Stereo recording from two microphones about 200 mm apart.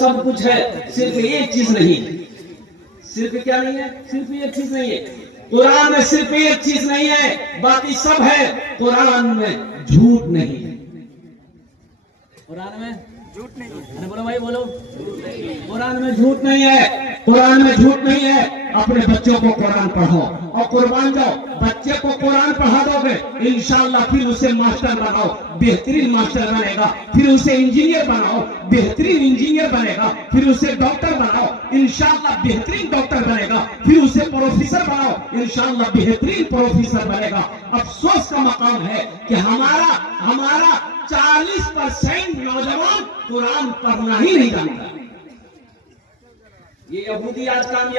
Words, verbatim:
सब कुछ है, सिर्फ एक चीज नहीं। सिर्फ क्या नहीं है? सिर्फ एक चीज नहीं है। कुरान में सिर्फ एक चीज नहीं है, बाकी सब है। कुरान में झूठ नहीं है। कुरान में झूठ नहीं है। बोलो भाई बोलो, कुरान में झूठ नहीं है। कुरान में झूठ नहीं है। अपने बच्चों को कुरान पढ़ाओ और कुर्बान जाओ। बच्चे को कुरान पढ़ा दोगे इंशाअल्लाह, फिर उसे मास्टर बनाओ, बेहतरीन मास्टर बनेगा। फिर उसे इंजीनियर बनाओ, बेहतरीन इंजीनियर बनेगा। फिर उसे डॉक्टर बनाओ, इंशाअल्लाह बेहतरीन डॉक्टर बनेगा। फिर उसे प्रोफेसर बनाओ, इंशाअल्लाह बेहतरीन प्रोफेसर बनेगा। अफसोस का मकाम है कि हमारा हमारा चालीस परसेंट नौजवान कुरान पढ़ना ही नहीं जानता। ये यहूदी आज कामयाब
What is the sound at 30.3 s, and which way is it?
A man's voice, 55° left (ahead or behind).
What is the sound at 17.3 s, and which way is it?
A man's voice, 50° left (ahead or behind).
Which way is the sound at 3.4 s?
60° left (ahead or behind).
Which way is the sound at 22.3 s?
50° left (ahead or behind).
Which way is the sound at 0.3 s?
60° left (ahead or behind).